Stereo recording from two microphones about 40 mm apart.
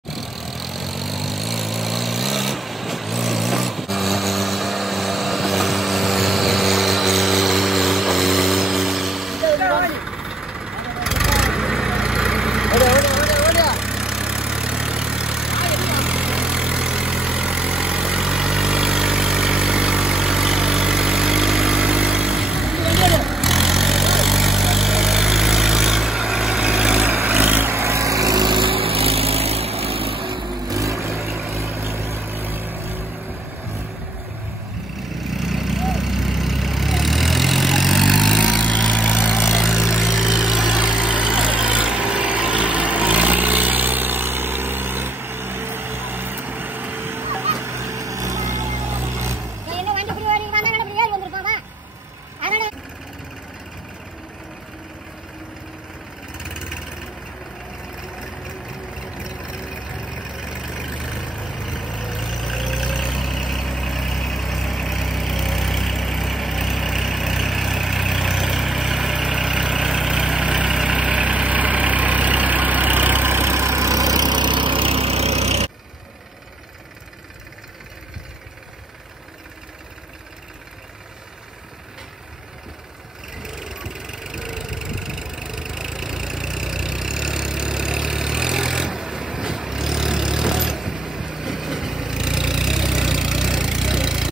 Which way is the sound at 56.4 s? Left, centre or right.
Centre.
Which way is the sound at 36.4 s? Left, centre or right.
Centre.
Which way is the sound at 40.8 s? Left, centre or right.
Right.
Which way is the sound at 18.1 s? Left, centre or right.
Centre.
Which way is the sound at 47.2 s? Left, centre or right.
Right.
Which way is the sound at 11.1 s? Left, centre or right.
Centre.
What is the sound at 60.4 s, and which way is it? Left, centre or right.
Vehicle, centre.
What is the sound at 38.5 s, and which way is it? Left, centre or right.
Vehicle, left.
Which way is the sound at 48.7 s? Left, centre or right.
Right.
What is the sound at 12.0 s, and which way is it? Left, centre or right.
Vehicle, centre.